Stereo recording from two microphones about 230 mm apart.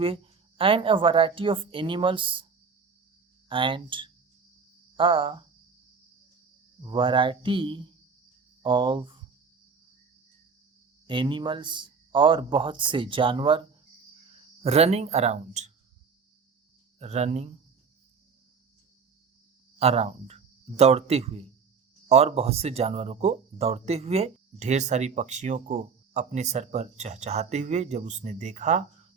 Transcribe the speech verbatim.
and a variety of animals and a variety of animals और बहुत से जानवर running around running around दौड़ते हुए और बहुत से जानवरों को दौड़ते हुए, ढेर सारी पक्षियों को अपने सर पर चहचहाते हुए जब उसने देखा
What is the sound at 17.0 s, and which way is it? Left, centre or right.
Speech, right.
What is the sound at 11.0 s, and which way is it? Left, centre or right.
Speech, centre.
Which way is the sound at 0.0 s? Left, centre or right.
Right.